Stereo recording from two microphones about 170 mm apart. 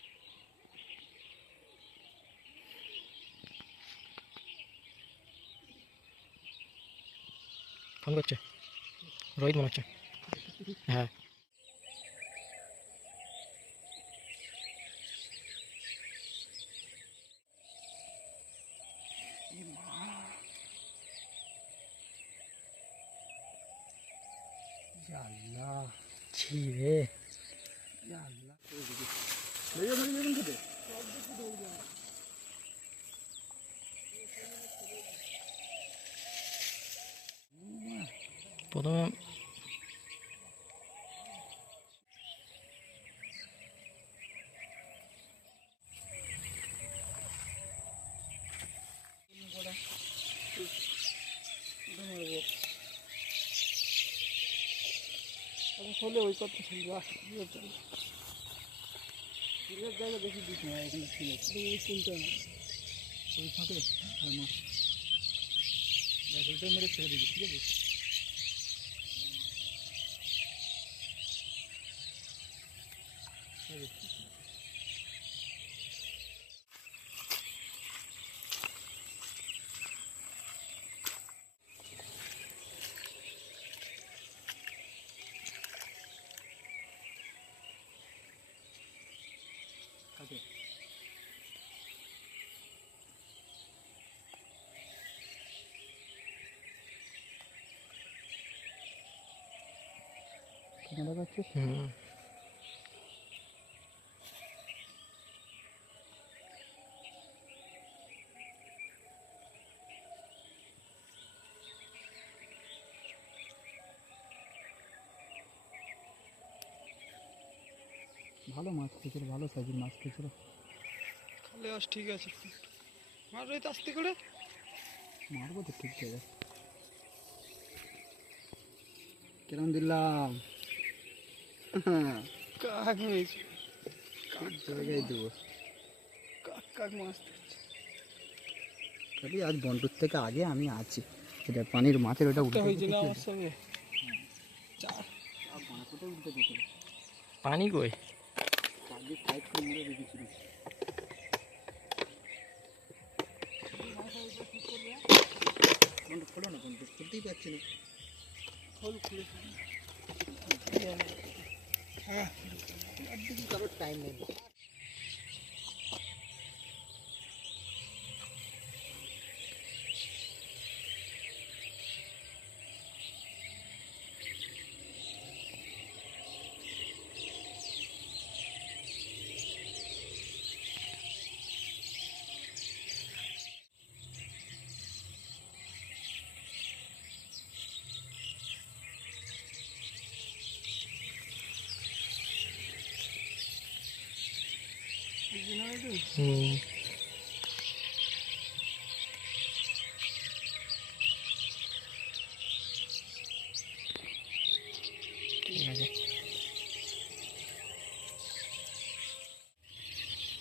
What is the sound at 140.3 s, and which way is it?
Speech, 15° left (ahead or behind).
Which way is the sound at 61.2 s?
65° right (ahead or behind).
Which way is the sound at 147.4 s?
5° right (ahead or behind).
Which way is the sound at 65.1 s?
50° right (ahead or behind).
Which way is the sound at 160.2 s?
65° right (ahead or behind).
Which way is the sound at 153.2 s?
5° right (ahead or behind).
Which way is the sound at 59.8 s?
25° right (ahead or behind).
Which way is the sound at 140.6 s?
5° left (ahead or behind).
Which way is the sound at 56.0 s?
25° right (ahead or behind).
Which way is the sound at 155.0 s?
35° right (ahead or behind).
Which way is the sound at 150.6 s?
5° right (ahead or behind).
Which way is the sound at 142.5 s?
70° right (ahead or behind).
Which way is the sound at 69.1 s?
50° right (ahead or behind).